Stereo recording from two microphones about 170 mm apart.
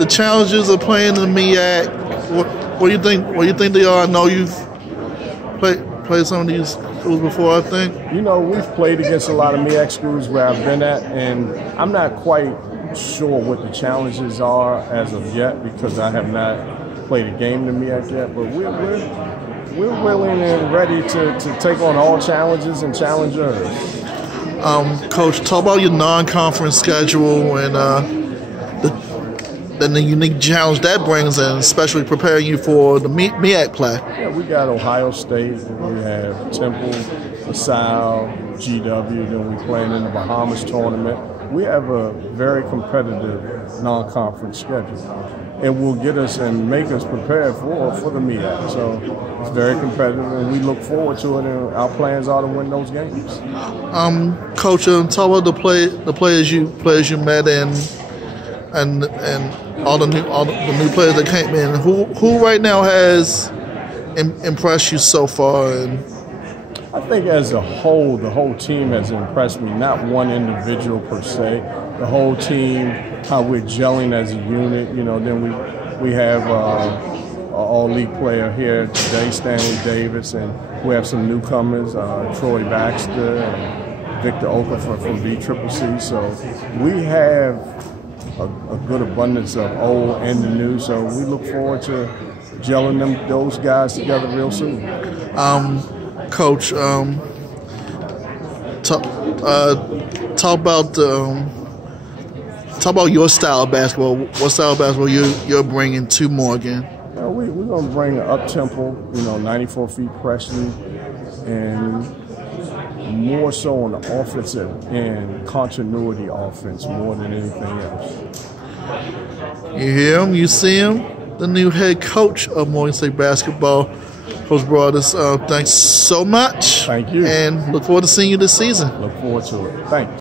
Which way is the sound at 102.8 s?
5° right (ahead or behind).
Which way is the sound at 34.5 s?
30° right (ahead or behind).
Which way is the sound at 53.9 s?
5° right (ahead or behind).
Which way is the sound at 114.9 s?
30° right (ahead or behind).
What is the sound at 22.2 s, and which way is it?
Speech, 25° right (ahead or behind).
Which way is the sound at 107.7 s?
25° right (ahead or behind).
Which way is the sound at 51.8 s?
25° right (ahead or behind).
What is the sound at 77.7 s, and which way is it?
A man's voice, 25° right (ahead or behind).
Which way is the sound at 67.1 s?
30° right (ahead or behind).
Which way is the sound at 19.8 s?
30° right (ahead or behind).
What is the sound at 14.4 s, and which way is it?
A man's voice, 25° right (ahead or behind).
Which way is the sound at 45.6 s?
30° right (ahead or behind).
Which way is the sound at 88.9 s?
25° right (ahead or behind).